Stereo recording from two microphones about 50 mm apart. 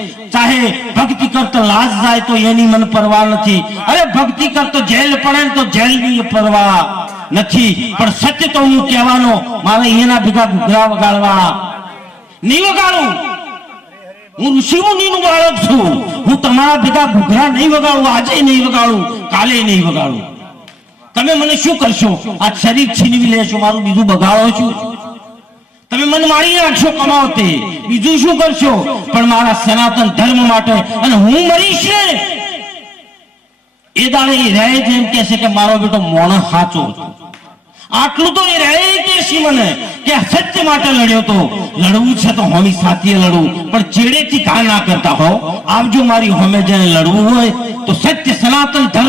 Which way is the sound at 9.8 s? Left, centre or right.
Right.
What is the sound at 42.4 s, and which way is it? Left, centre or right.
A man's voice, right.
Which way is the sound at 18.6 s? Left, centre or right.
Right.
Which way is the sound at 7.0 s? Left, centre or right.
Right.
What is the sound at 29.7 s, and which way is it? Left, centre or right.
A man's voice, centre.